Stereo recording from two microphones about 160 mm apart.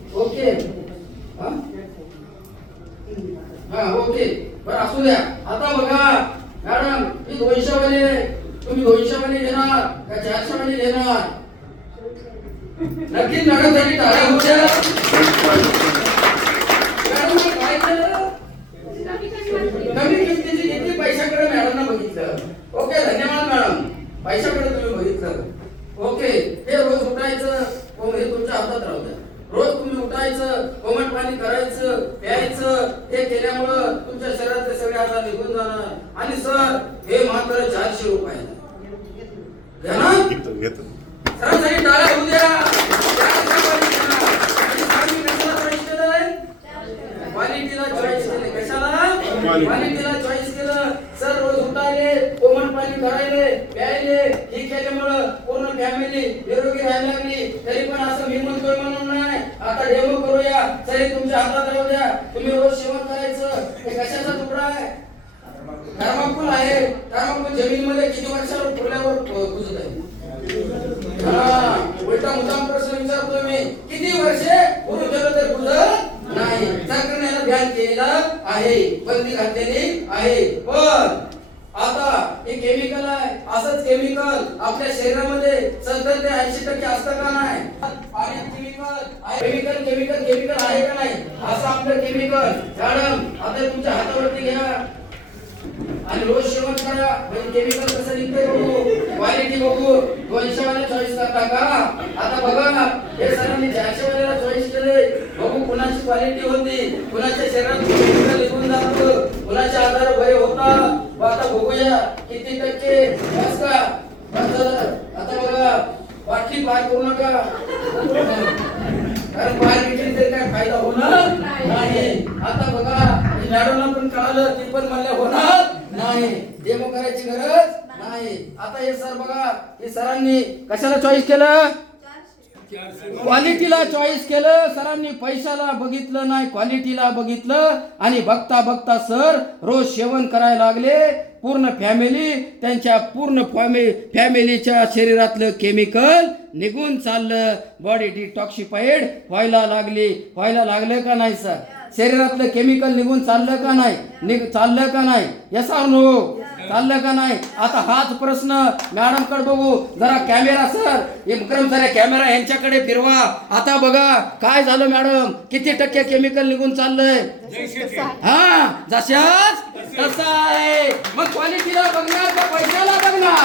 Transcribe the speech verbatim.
Okay हा okay बरं असू द्या. आता बघा मॅडम मी दोनशे वाले तुम्ही दोनशे वाले देणार का चारशे वाले देणार? नक्कीच मॅडम साठी टाळ्या होऊ द्या. मॅडम काय केलं कमी किमतीची किती पैशाकडे मॅडमना बघितलं. ओके धन्यवाद मॅडम पैशाकडे तुम्ही बघितलं. ओके हे रोज उठायचं हे तुमच्या हातात राहू द्या. रोज तुम्ही उठायचं कोमट पाणी करायचं प्यायचं हे केल्यामुळं तुमच्या शरीरातले सगळे आजार निघून जाणार. आणि सर हे मात्र चारशे रुपये सरांसाठी टाळ्या होऊ द्या. क्वालिटीला चॉईस केलं. कशाला क्वालिटीला चॉईस केलं. सर रोज उठायले कोमट पाणी करायले प्यायले हे केल्यामुळं पूर्ण फॅमिली निरोगी राहायला लागली. तरी पण असं मी म्हणतोय म्हणून नाही. आता डेमो करूया. सर तुमच्या हातात राहू द्या. तुम्ही रोज सेवन करायचं. हे कशाचा तुकडा आहे? थर्माकोल आहे. थर्माकोल जमिनीमध्ये किती वर्षावर फुल्यावर कुजत आहे? हा उलटा मुद्दाम प्रश्न विचारतो मी. किती वर्षे पूर्ण केलं तर कुजत नाही. सरकारने याला बॅन केलेलं आहे बंदी घातलेली आहे. पण आता हे केमिकल आहे. असंच केमिकल आपल्या शरीरामध्ये सत्तर ते ऐंशी टक्के असतं का नाही? आणि केमिकल केमिकल केमिकल केमिकल आहे का नाही? असं आपलं केमिकल मॅडम आता तुमच्या हातावरती घ्या आणि रोज सेवन करा. म्हणजे केमिकल कसं निघतंय बघू. क्वालिटी बघू. दोनशे वाले चॉईस करता का? आता बघा ना हे सरांनी चारशे वाल्याला चॉईस केले. बघू कुणाची क्वालिटी होती. कुणाच्या शरीरात केमिकल निघून जातं. कुणाचे आजार बरे होतात. आता बघूया किती टक्के बस का. आता बघा बाटली पाय करू नका कारण पाय विकली तरी काय फायदा होणार नाही. आता बघा मॅडमला पण कळालं ती पण म्हणल्या होणार नाही. डेमो करायची गरज नाही. आता हे सर बघा हे सरांनी कशाला चॉईस केलं? क्वालिटीला चॉईस केलं. सरांनी पैशाला बघितलं नाही क्वालिटीला बघितलं. आणि बघता बघता सर रोज सेवन करायला लागले. पूर्ण फॅमिली त्यांच्या पूर्ण फॅमिलीच्या शरीरातलं केमिकल निघून चाललं. बॉडी डिटॉक्सिफाईड व्हायला लागली. व्हायला लागलं का नाही सर? शरीरातलं केमिकल निघून चाललं का नाही? निघ चाललं का नाही? Yes or no? चाललं का नाही? आता हाच प्रश्न मॅडम कडे बघू. जरा कॅमेरा सर विक्रम सर कॅमेरा यांच्याकडे फिरवा. आता बघा काय झालं मॅडम. किती टक्के केमिकल निघून चाललंय? हा जशाच तसा आहे. मग क्वालिटीला बघणार का पैशाला बघणार?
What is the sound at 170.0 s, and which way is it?
A man's voice, 40° right (ahead or behind).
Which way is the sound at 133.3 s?
35° right (ahead or behind).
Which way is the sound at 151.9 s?
35° right (ahead or behind).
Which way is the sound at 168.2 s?
55° right (ahead or behind).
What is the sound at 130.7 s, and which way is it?
Speech, 10° right (ahead or behind).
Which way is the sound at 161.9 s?
40° right (ahead or behind).